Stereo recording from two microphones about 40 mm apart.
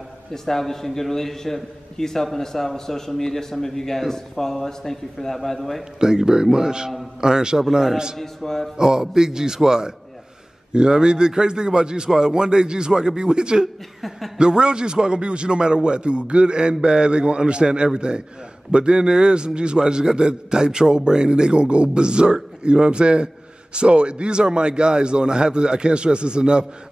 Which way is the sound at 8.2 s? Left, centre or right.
Centre.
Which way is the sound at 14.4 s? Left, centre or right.
Right.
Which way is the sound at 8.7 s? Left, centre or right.
Centre.